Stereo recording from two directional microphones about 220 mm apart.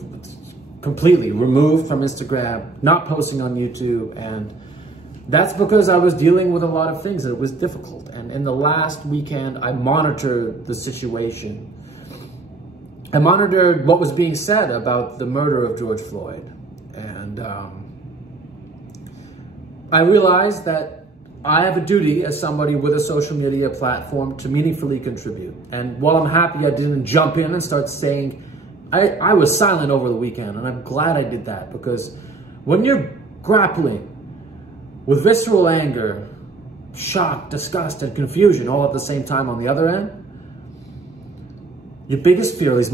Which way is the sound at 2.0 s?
30° left (ahead or behind).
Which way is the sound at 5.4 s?
30° left (ahead or behind).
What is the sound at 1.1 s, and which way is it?
A man's voice, 30° left (ahead or behind).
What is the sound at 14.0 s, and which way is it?
A man's voice, 15° left (ahead or behind).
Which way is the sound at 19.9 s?
15° left (ahead or behind).